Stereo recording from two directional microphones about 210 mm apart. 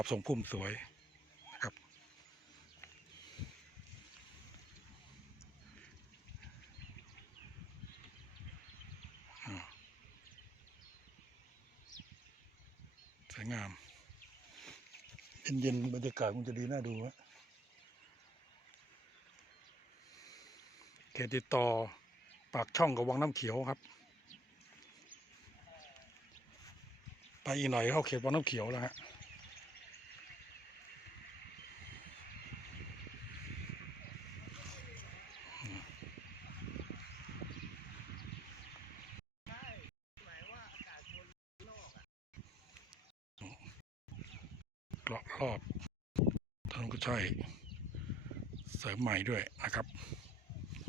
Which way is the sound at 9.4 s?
15° left (ahead or behind).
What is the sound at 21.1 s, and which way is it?
Speech, 15° left (ahead or behind).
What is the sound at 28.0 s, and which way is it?
Speech, 20° left (ahead or behind).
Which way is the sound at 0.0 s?
Centre (ahead or behind).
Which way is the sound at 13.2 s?
Centre (ahead or behind).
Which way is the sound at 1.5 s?
15° left (ahead or behind).